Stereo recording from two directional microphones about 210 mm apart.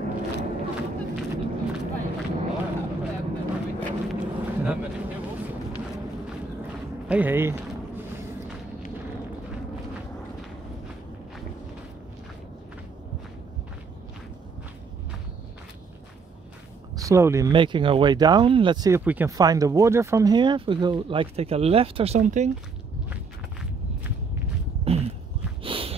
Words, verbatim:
Hej hej! Slowly making our way down. Let's see if we can find the water from here. If we go like take a left or something.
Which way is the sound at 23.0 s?
5° right (ahead or behind).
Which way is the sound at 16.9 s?
15° right (ahead or behind).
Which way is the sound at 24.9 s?
30° right (ahead or behind).